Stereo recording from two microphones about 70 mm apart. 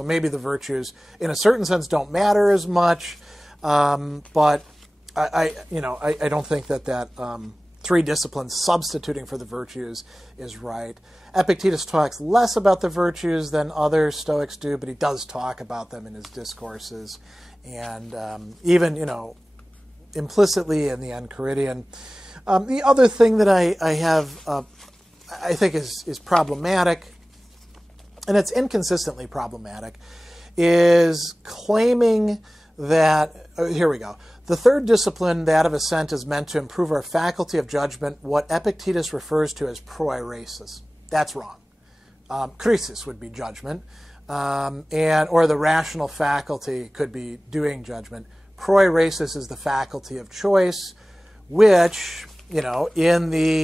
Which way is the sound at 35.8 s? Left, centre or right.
Centre.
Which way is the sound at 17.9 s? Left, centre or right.
Centre.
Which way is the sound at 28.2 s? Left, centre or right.
Centre.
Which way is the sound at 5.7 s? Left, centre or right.
Centre.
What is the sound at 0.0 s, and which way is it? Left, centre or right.
Speech, centre.